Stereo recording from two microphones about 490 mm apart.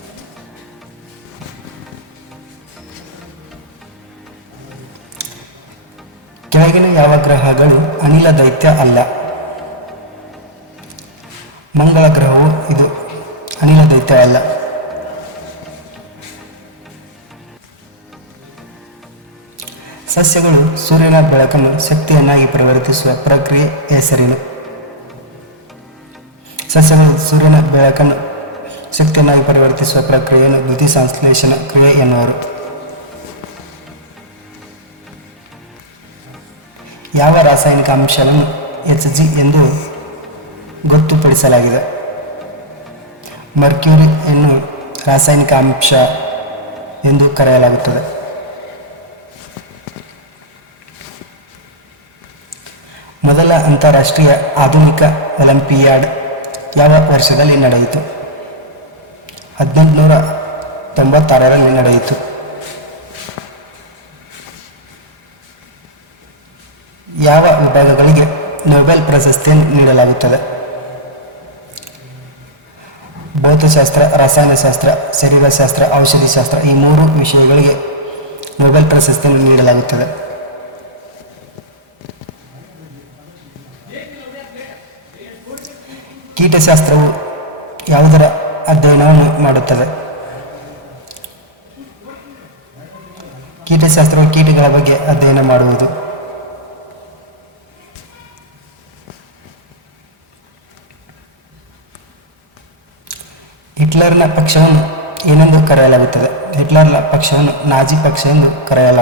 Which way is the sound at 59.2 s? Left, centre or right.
Right.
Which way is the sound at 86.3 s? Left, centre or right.
Right.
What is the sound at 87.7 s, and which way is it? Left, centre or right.
A man's voice, right.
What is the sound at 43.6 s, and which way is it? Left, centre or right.
A man's voice, right.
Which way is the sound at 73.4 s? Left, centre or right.
Right.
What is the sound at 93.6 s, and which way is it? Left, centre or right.
A man's voice, right.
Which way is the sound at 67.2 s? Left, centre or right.
Right.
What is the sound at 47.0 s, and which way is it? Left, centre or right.
A man's voice, right.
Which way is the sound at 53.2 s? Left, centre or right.
Right.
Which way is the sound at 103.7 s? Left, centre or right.
Right.